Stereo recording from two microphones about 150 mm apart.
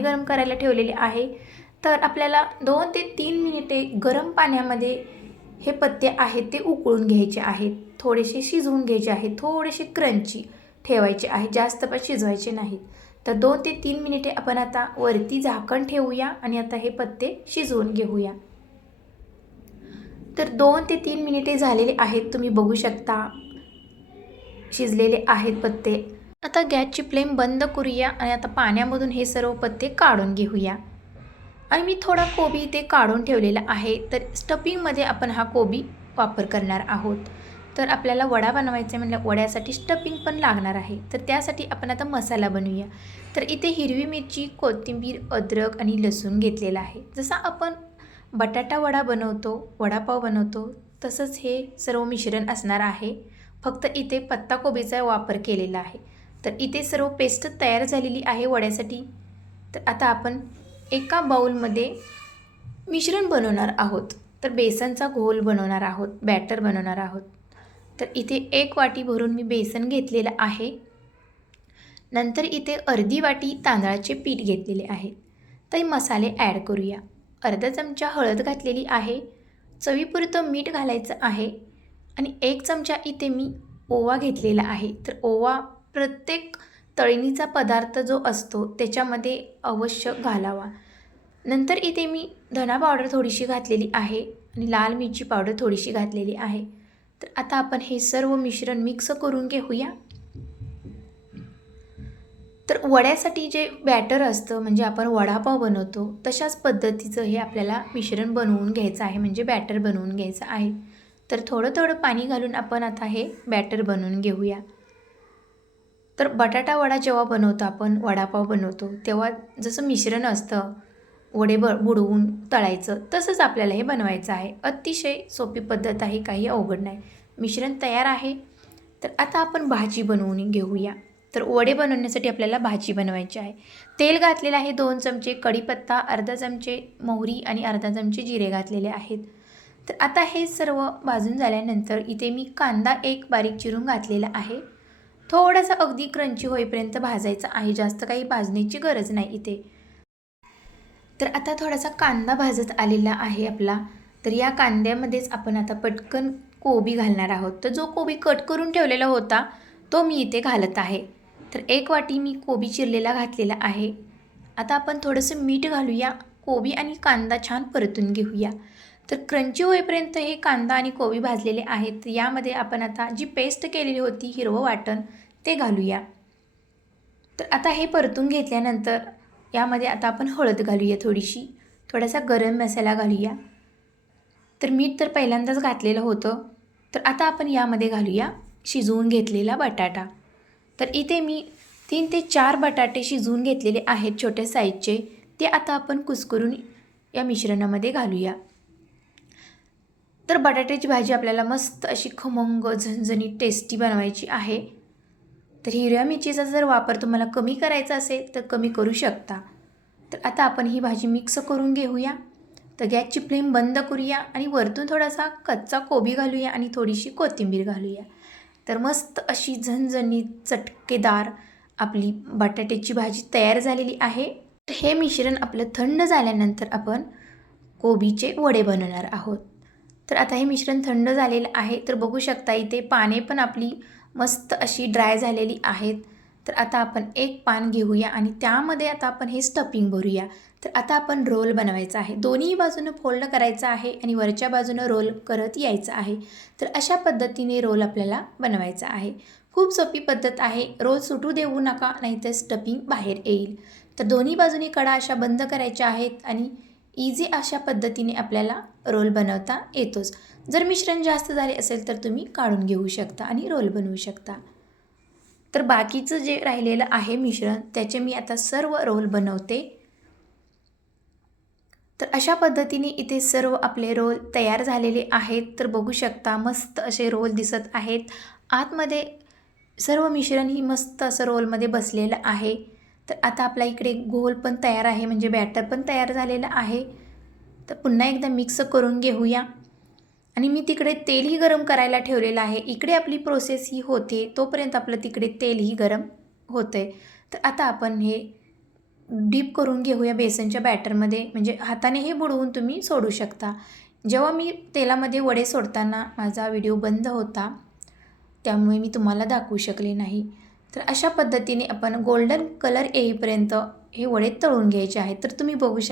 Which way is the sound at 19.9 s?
10° right (ahead or behind).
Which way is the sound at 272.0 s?
15° right (ahead or behind).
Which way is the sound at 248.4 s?
30° right (ahead or behind).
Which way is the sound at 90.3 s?
15° right (ahead or behind).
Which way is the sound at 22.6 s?
20° right (ahead or behind).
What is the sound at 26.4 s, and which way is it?
A woman's voice, centre (ahead or behind).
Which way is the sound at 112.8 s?
5° right (ahead or behind).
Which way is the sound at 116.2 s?
5° right (ahead or behind).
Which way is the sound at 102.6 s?
10° right (ahead or behind).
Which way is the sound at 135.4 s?
10° right (ahead or behind).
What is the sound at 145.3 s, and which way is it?
A woman's voice, 10° right (ahead or behind).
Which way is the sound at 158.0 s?
5° right (ahead or behind).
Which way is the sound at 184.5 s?
10° right (ahead or behind).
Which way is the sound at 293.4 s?
20° right (ahead or behind).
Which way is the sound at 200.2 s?
10° right (ahead or behind).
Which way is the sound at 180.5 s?
15° right (ahead or behind).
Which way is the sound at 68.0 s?
5° right (ahead or behind).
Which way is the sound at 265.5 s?
15° right (ahead or behind).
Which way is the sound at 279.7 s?
25° right (ahead or behind).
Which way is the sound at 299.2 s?
15° right (ahead or behind).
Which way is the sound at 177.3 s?
15° right (ahead or behind).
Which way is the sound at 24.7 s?
15° right (ahead or behind).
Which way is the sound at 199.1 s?
10° right (ahead or behind).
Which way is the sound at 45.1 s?
15° right (ahead or behind).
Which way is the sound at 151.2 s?
10° right (ahead or behind).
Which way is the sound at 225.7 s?
15° right (ahead or behind).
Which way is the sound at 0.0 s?
10° right (ahead or behind).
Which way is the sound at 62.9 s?
Centre (ahead or behind).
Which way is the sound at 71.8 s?
5° right (ahead or behind).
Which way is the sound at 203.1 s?
15° right (ahead or behind).